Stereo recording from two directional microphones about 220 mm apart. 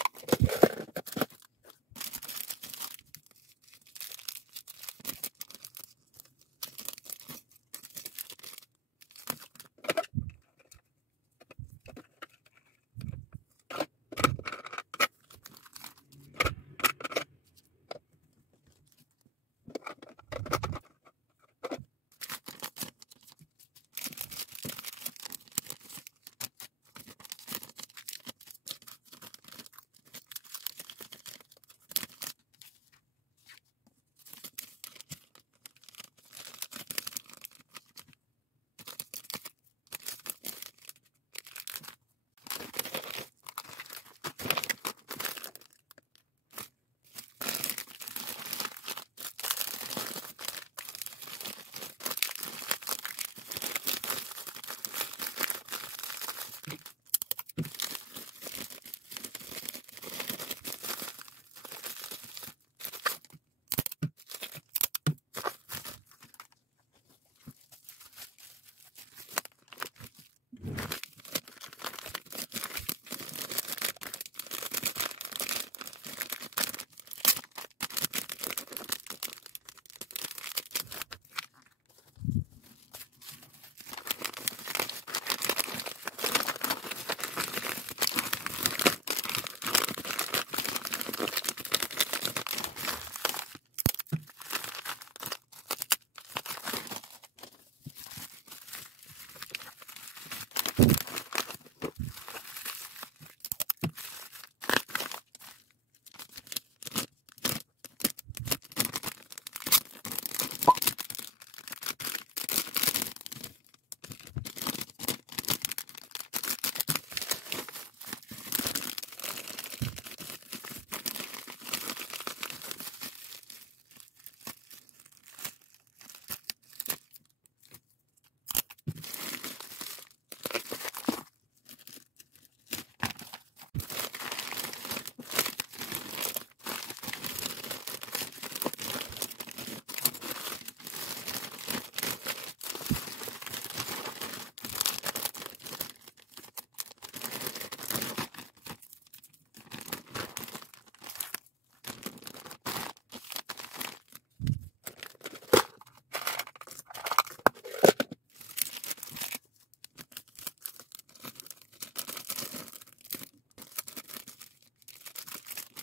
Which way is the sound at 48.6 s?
20° right (ahead or behind).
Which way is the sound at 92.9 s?
5° right (ahead or behind).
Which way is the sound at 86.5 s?
15° left (ahead or behind).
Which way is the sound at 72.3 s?
15° right (ahead or behind).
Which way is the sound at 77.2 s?
15° right (ahead or behind).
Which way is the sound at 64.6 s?
40° right (ahead or behind).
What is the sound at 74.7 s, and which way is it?
Crumpling, 25° right (ahead or behind).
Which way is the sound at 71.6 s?
Centre (ahead or behind).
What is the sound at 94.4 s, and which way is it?
Crumpling, centre (ahead or behind).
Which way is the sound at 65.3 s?
15° right (ahead or behind).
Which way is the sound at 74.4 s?
15° right (ahead or behind).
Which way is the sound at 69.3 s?
Centre (ahead or behind).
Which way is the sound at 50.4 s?
15° right (ahead or behind).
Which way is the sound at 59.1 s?
25° right (ahead or behind).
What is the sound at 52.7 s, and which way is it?
Crumpling, 15° right (ahead or behind).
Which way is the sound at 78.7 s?
15° right (ahead or behind).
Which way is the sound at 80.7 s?
Centre (ahead or behind).